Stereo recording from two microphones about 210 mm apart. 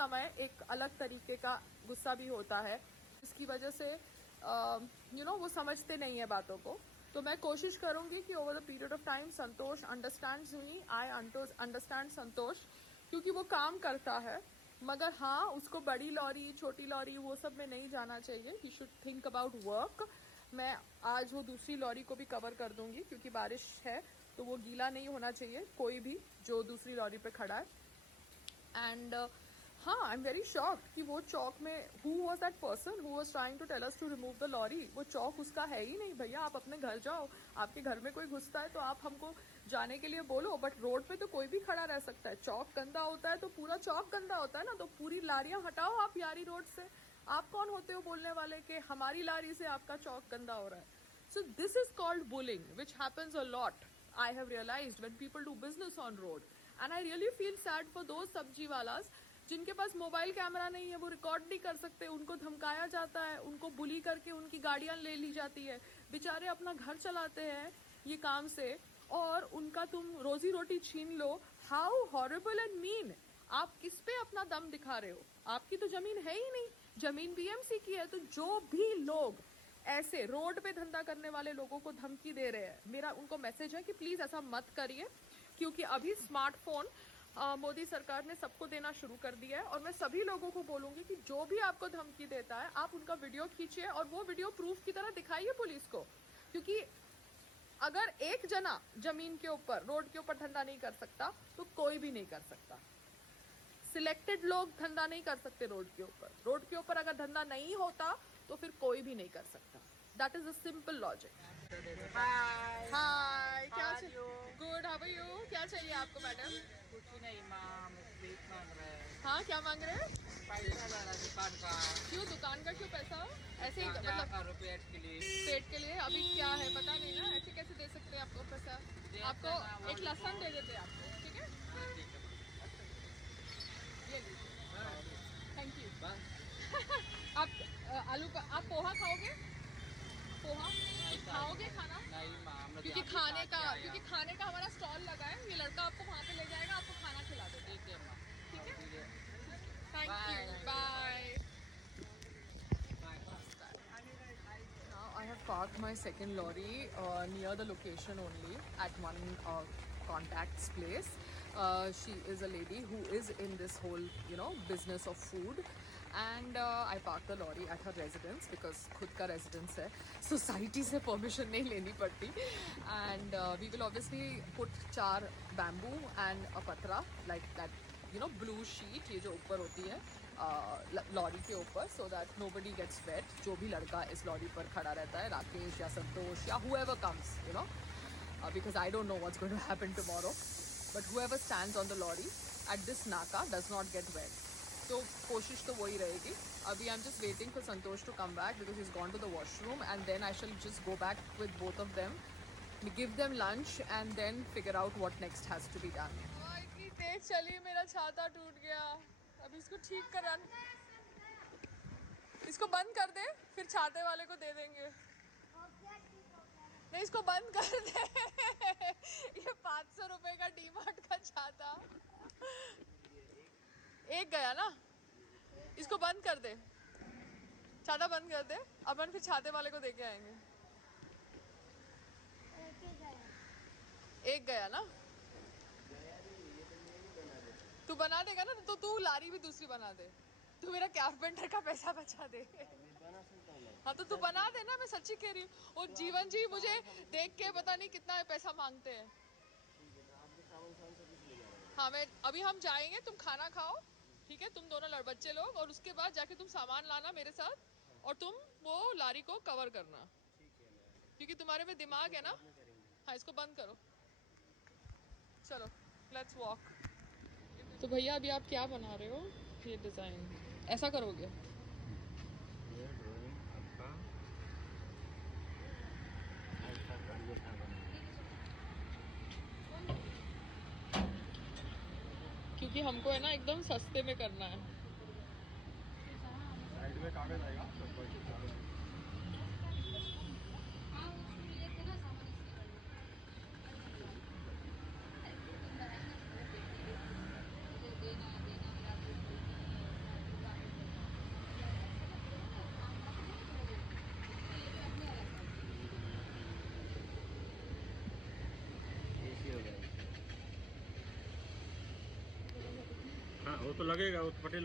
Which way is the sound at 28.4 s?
20° left (ahead or behind).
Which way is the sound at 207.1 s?
20° left (ahead or behind).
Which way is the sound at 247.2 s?
25° left (ahead or behind).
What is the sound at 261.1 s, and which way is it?
A woman's voice, 35° left (ahead or behind).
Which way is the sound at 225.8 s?
5° left (ahead or behind).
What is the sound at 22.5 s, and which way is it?
A woman's voice, 10° left (ahead or behind).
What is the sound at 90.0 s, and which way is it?
Speech, 10° left (ahead or behind).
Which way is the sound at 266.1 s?
5° left (ahead or behind).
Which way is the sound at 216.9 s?
15° left (ahead or behind).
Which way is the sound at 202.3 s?
Centre (ahead or behind).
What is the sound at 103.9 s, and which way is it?
Speech, 5° left (ahead or behind).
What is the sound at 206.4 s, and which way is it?
Boat, 15° left (ahead or behind).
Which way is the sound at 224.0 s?
5° left (ahead or behind).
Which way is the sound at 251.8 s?
20° left (ahead or behind).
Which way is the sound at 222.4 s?
10° left (ahead or behind).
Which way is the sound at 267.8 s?
Centre (ahead or behind).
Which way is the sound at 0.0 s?
10° left (ahead or behind).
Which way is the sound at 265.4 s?
15° left (ahead or behind).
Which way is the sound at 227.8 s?
10° left (ahead or behind).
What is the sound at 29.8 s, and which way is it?
A woman's voice, 15° left (ahead or behind).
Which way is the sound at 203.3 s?
Centre (ahead or behind).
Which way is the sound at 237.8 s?
15° left (ahead or behind).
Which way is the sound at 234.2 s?
10° left (ahead or behind).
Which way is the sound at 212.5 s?
5° left (ahead or behind).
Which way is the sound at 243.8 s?
15° left (ahead or behind).